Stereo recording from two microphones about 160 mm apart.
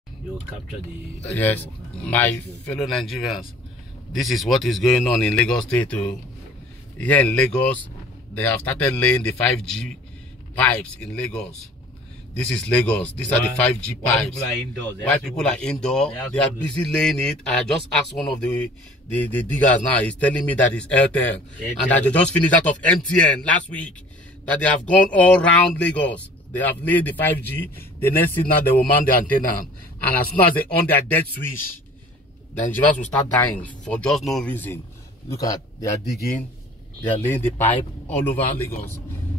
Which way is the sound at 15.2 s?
5° left (ahead or behind).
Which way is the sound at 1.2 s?
10° left (ahead or behind).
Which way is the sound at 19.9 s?
10° left (ahead or behind).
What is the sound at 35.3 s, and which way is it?
A man's voice, 20° left (ahead or behind).